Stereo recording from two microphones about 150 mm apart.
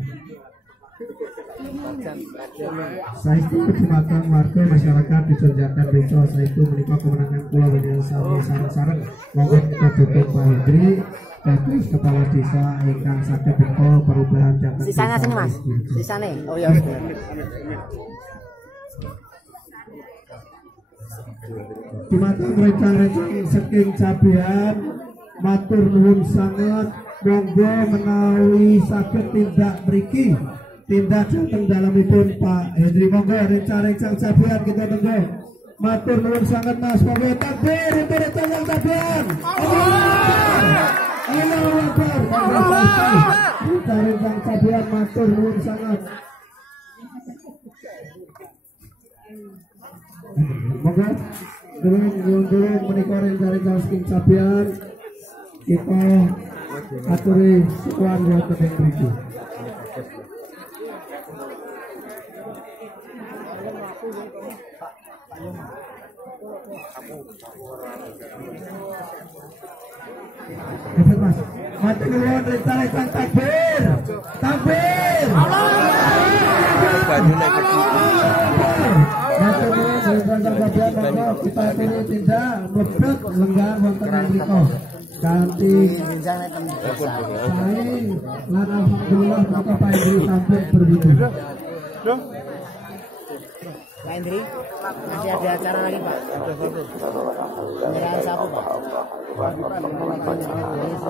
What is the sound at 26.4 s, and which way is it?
Speech, 25° left (ahead or behind).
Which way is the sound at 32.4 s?
25° left (ahead or behind).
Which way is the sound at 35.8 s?
35° left (ahead or behind).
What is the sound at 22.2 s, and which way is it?
A man's voice, 15° left (ahead or behind).